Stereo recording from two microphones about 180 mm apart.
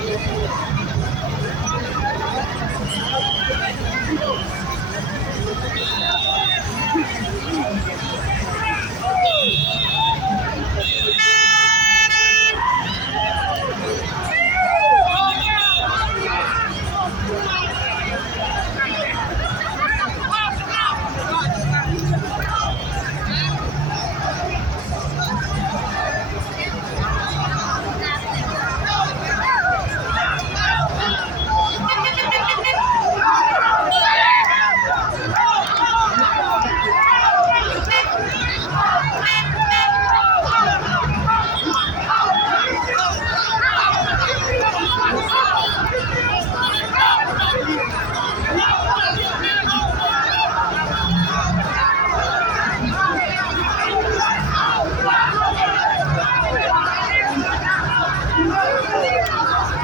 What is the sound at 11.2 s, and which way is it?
Vehicle, 40° right (ahead or behind).